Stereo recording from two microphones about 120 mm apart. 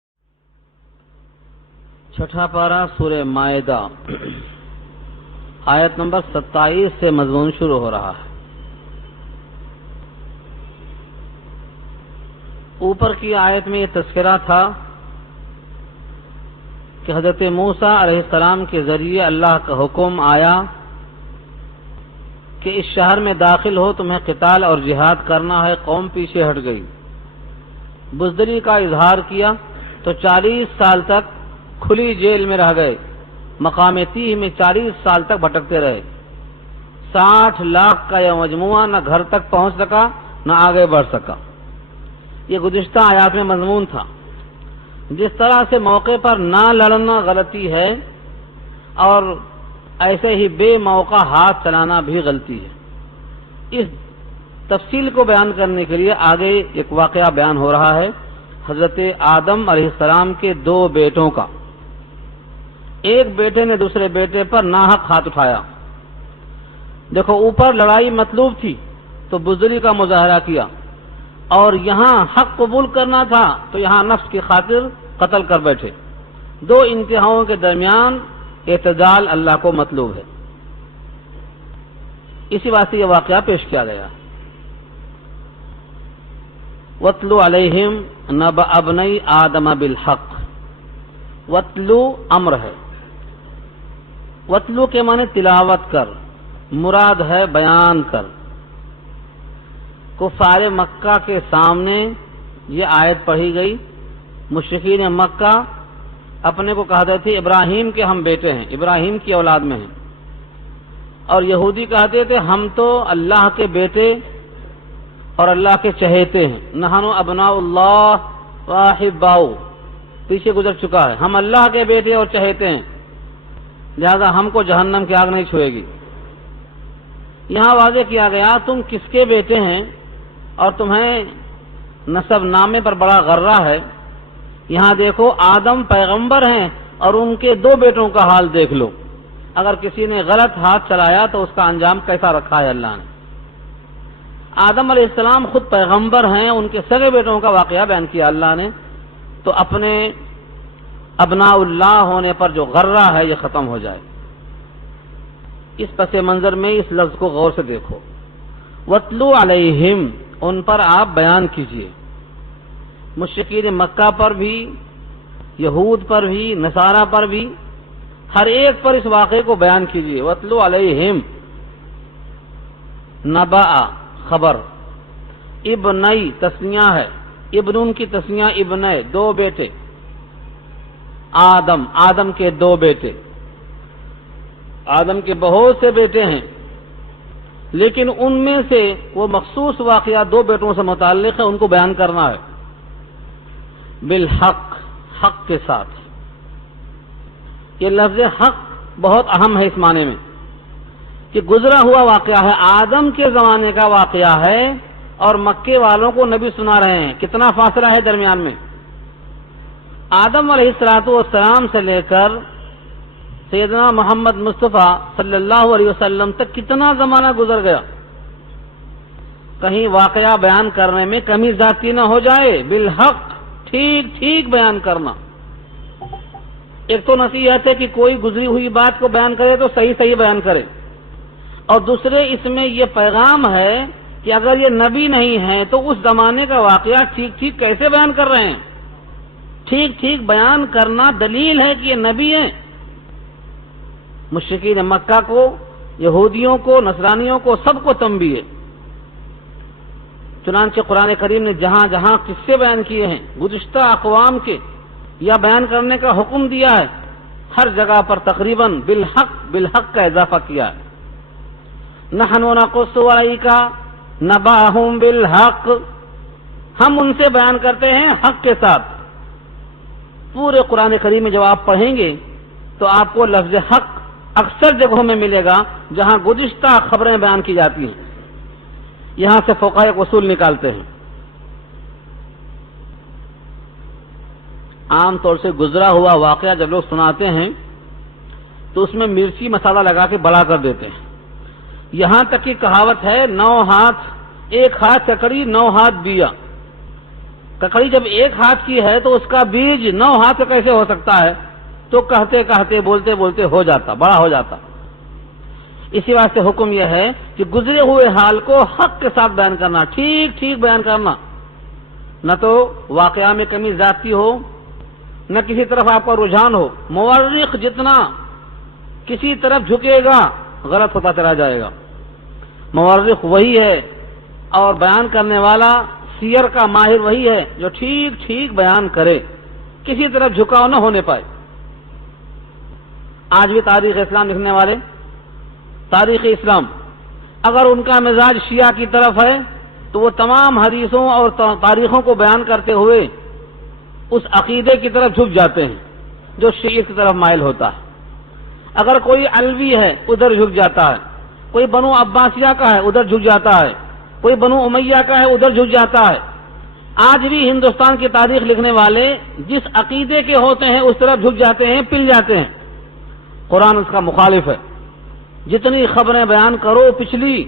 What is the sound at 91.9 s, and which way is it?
A man's voice, 45° left (ahead or behind).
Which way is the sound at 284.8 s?
45° left (ahead or behind).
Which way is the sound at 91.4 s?
50° left (ahead or behind).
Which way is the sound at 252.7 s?
45° left (ahead or behind).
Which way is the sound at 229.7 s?
50° left (ahead or behind).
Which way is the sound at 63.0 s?
50° left (ahead or behind).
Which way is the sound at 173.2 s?
50° left (ahead or behind).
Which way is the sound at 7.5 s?
45° left (ahead or behind).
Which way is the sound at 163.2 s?
45° left (ahead or behind).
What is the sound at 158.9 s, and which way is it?
A man's voice, 50° left (ahead or behind).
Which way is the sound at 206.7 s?
50° left (ahead or behind).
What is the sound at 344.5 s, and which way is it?
A man's voice, 45° left (ahead or behind).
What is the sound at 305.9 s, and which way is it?
A man's voice, 50° left (ahead or behind).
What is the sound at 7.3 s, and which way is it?
A man's voice, 30° left (ahead or behind).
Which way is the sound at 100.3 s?
50° left (ahead or behind).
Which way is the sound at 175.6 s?
45° left (ahead or behind).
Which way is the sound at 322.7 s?
50° left (ahead or behind).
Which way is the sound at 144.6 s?
50° left (ahead or behind).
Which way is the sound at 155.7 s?
45° left (ahead or behind).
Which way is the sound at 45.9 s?
45° left (ahead or behind).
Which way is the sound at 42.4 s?
45° left (ahead or behind).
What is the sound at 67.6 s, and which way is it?
A man's voice, 45° left (ahead or behind).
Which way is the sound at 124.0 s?
50° left (ahead or behind).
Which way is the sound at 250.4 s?
45° left (ahead or behind).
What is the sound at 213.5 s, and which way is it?
A man's voice, 45° left (ahead or behind).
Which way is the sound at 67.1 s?
35° left (ahead or behind).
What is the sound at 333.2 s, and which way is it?
A man's voice, 50° left (ahead or behind).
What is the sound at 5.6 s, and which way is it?
Speech, 50° left (ahead or behind).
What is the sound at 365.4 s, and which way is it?
A man's voice, 45° left (ahead or behind).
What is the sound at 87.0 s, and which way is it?
A man's voice, 50° left (ahead or behind).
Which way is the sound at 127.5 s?
50° left (ahead or behind).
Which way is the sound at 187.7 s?
45° left (ahead or behind).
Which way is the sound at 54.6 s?
50° left (ahead or behind).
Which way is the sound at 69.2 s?
45° left (ahead or behind).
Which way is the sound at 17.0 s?
50° left (ahead or behind).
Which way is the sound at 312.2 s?
45° left (ahead or behind).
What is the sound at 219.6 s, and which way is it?
A man's voice, 50° left (ahead or behind).